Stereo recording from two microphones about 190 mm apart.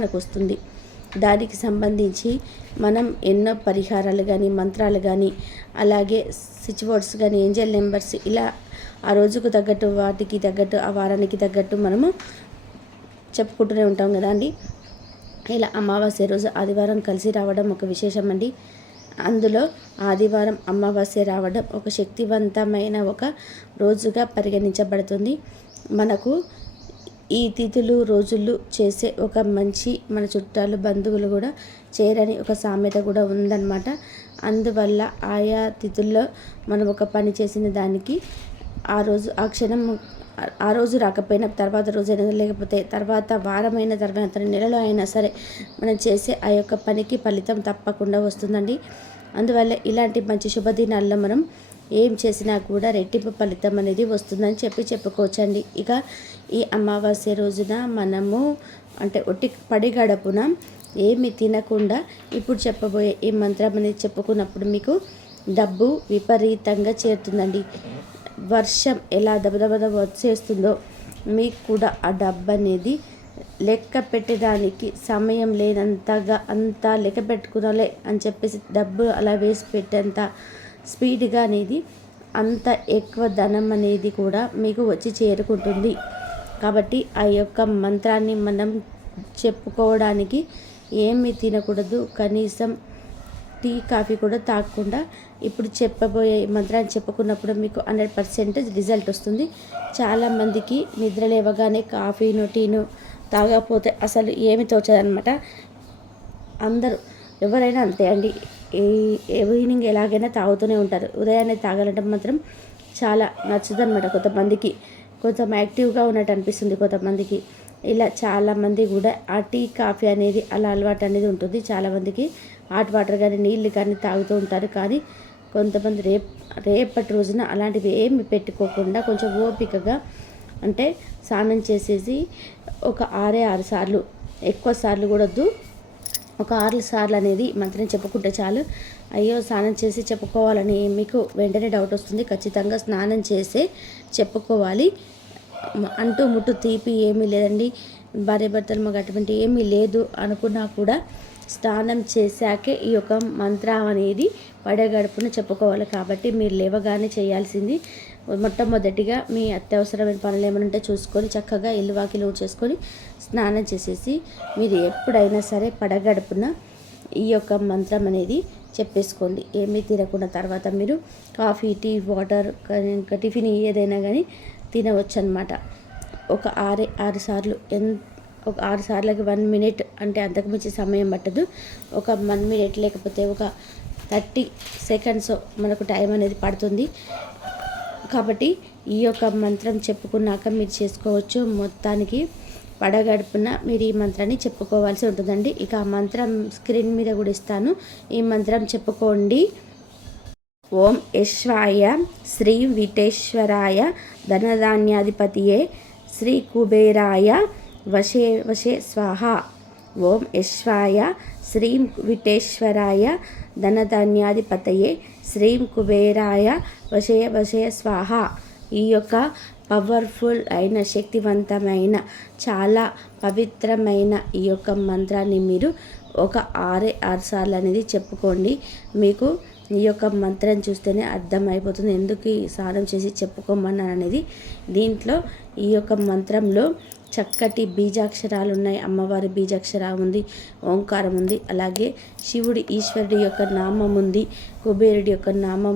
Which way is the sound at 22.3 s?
15° left (ahead or behind).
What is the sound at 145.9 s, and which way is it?
A woman's voice, 15° left (ahead or behind).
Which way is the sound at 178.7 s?
10° left (ahead or behind).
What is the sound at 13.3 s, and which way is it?
A woman's voice, 15° left (ahead or behind).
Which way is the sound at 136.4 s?
15° left (ahead or behind).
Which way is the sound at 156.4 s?
10° left (ahead or behind).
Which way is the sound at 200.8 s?
10° left (ahead or behind).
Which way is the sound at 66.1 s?
15° left (ahead or behind).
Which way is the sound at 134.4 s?
15° left (ahead or behind).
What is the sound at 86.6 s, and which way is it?
A woman's voice, 15° left (ahead or behind).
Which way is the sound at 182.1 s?
25° left (ahead or behind).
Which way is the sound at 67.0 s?
15° left (ahead or behind).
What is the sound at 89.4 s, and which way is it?
A woman's voice, 15° left (ahead or behind).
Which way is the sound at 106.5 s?
15° left (ahead or behind).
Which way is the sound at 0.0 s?
15° left (ahead or behind).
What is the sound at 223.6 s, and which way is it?
A woman's voice, 15° left (ahead or behind).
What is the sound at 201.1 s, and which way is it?
A woman's voice, 10° left (ahead or behind).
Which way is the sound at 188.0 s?
20° left (ahead or behind).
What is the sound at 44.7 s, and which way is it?
A woman's voice, 20° left (ahead or behind).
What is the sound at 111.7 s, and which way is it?
A woman's voice, 15° left (ahead or behind).